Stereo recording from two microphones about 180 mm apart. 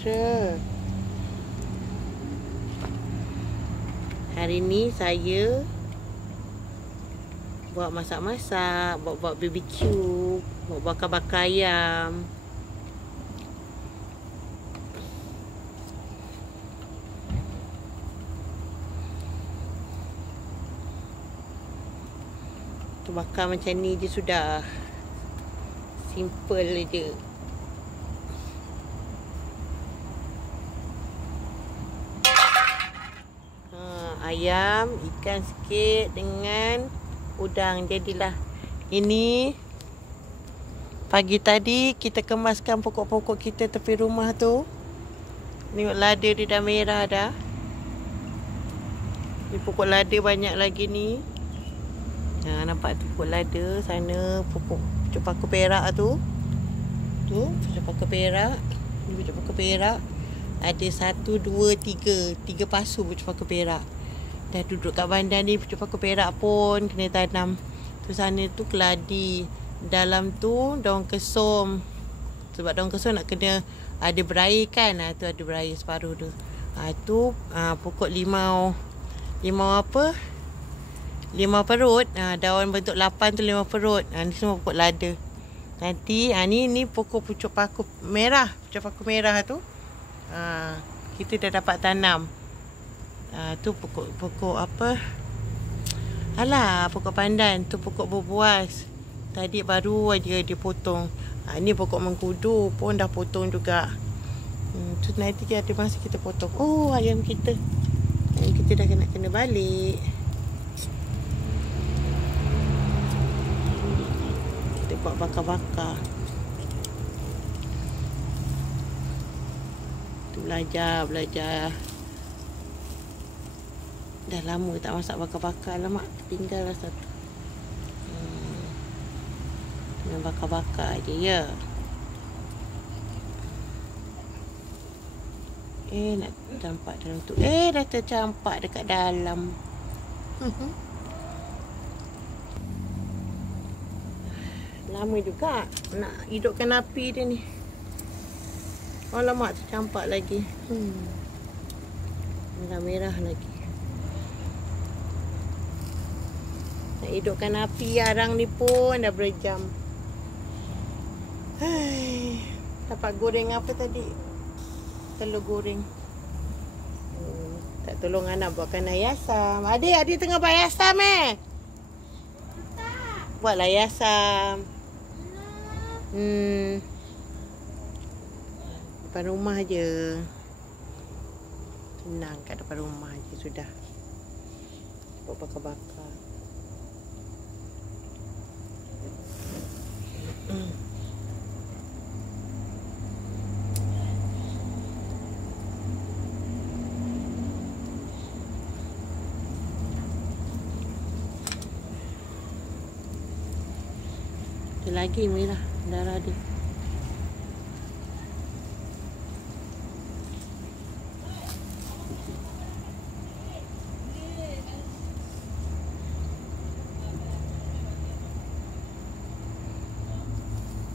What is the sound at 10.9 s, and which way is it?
Speech, 5° left (ahead or behind).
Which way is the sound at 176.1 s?
5° right (ahead or behind).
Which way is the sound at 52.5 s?
15° left (ahead or behind).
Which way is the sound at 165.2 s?
15° right (ahead or behind).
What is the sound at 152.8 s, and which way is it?
Speech, 5° right (ahead or behind).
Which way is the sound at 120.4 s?
10° left (ahead or behind).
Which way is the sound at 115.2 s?
5° left (ahead or behind).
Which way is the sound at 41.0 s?
5° right (ahead or behind).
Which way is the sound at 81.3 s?
5° left (ahead or behind).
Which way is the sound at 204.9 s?
5° right (ahead or behind).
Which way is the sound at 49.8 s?
Centre (ahead or behind).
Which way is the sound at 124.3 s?
5° left (ahead or behind).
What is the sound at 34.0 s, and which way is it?
A woman's voice, centre (ahead or behind).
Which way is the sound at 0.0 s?
15° left (ahead or behind).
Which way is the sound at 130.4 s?
10° left (ahead or behind).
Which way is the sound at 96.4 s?
5° left (ahead or behind).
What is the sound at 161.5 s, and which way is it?
Speech, 15° right (ahead or behind).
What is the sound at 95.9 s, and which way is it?
Vehicle, 5° left (ahead or behind).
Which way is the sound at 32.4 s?
15° right (ahead or behind).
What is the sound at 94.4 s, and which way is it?
Speech, 5° left (ahead or behind).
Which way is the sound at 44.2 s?
15° left (ahead or behind).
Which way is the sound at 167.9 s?
15° right (ahead or behind).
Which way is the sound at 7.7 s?
5° left (ahead or behind).